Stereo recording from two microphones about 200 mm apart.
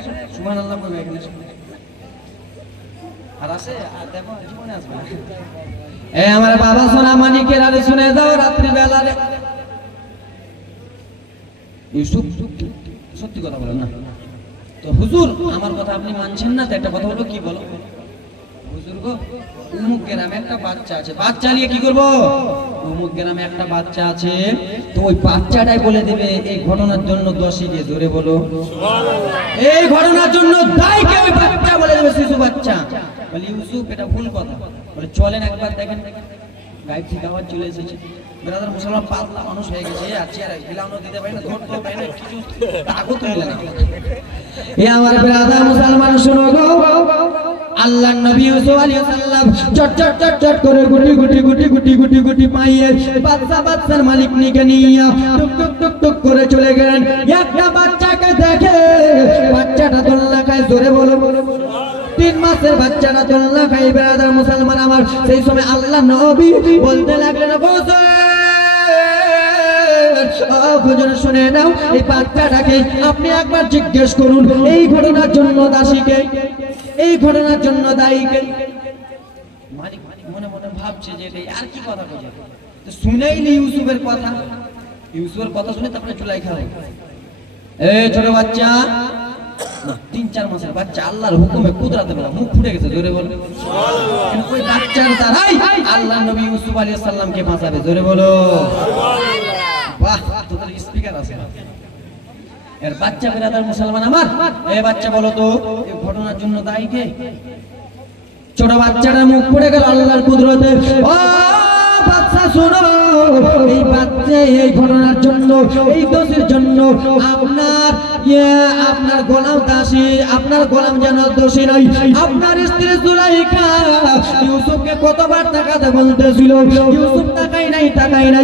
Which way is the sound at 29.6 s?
55° left (ahead or behind).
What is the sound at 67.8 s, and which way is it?
Singing, 55° left (ahead or behind).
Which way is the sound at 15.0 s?
55° left (ahead or behind).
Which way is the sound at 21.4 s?
55° left (ahead or behind).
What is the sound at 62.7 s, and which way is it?
Speech, 55° left (ahead or behind).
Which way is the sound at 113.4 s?
55° left (ahead or behind).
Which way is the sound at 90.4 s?
55° left (ahead or behind).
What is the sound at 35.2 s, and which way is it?
A man's voice, 55° left (ahead or behind).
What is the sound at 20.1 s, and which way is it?
Speech, 55° left (ahead or behind).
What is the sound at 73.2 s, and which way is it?
Speech, 55° left (ahead or behind).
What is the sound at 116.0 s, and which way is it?
A man's voice, 55° left (ahead or behind).